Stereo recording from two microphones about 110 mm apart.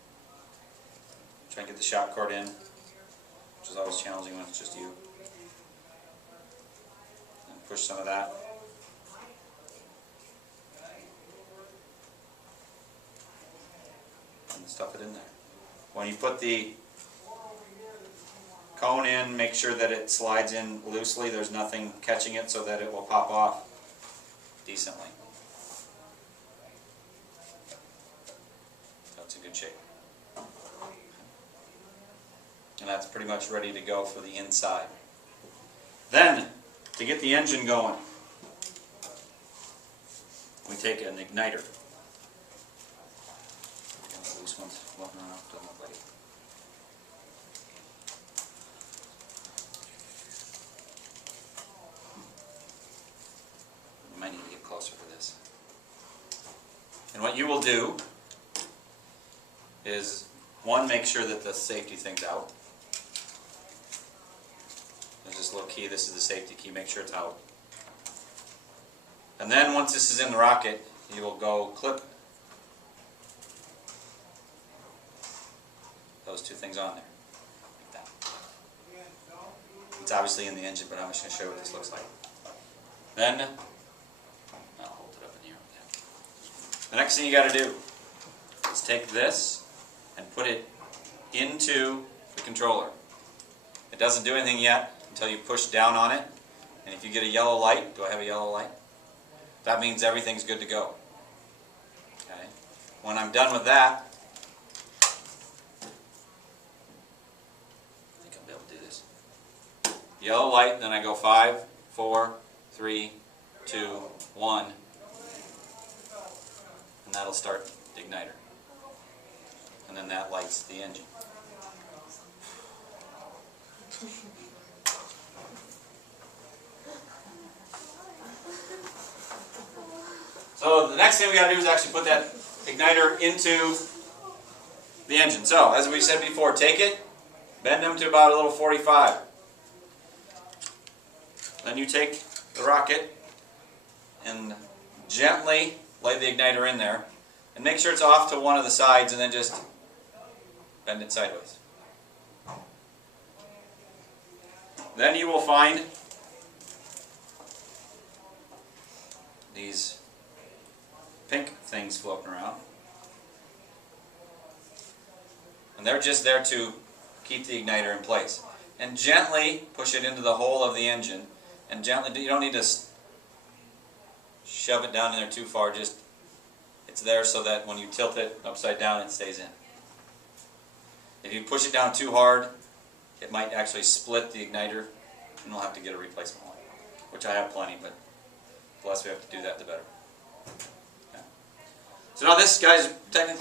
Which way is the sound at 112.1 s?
35° right (ahead or behind).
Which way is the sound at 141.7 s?
Centre (ahead or behind).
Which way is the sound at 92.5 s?
40° right (ahead or behind).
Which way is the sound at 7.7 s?
5° left (ahead or behind).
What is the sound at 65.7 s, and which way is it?
Speech, 5° left (ahead or behind).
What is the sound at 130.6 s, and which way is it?
A man's voice, 25° right (ahead or behind).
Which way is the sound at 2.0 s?
30° right (ahead or behind).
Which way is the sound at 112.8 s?
10° left (ahead or behind).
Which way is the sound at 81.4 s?
25° right (ahead or behind).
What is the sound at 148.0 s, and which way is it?
A man's voice, 30° right (ahead or behind).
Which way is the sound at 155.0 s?
5° left (ahead or behind).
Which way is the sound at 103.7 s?
40° right (ahead or behind).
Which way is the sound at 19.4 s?
5° left (ahead or behind).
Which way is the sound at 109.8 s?
5° left (ahead or behind).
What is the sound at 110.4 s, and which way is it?
A man's voice, 5° left (ahead or behind).